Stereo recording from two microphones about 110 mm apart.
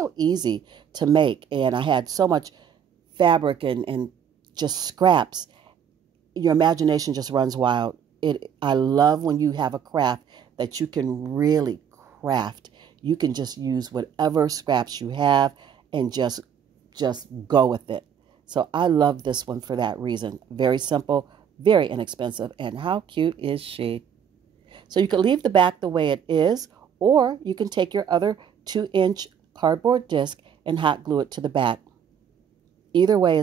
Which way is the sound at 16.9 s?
40° right (ahead or behind).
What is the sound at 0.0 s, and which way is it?
Speech, 40° right (ahead or behind).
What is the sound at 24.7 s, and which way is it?
Speech, 40° right (ahead or behind).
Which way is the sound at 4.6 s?
40° right (ahead or behind).